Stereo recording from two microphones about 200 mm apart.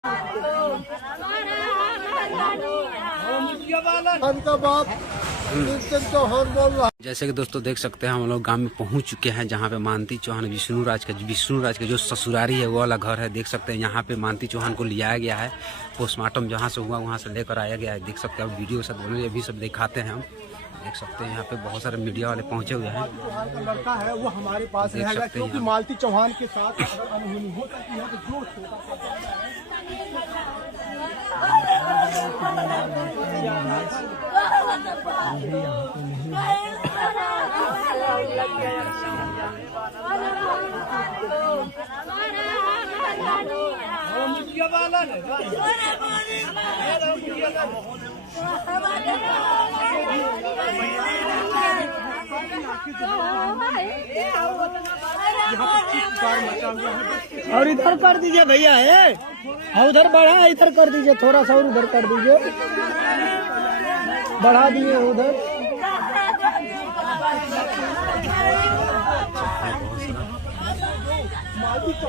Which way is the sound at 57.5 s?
15° right (ahead or behind).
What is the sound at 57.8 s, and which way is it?
Speech, 30° right (ahead or behind).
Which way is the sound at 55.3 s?
25° left (ahead or behind).